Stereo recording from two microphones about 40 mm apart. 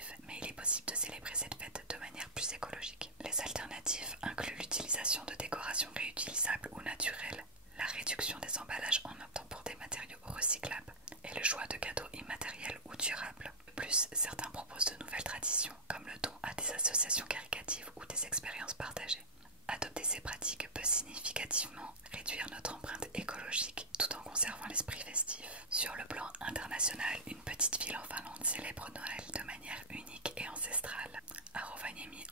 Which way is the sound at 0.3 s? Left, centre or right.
Right.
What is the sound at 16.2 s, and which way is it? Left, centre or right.
Speech, right.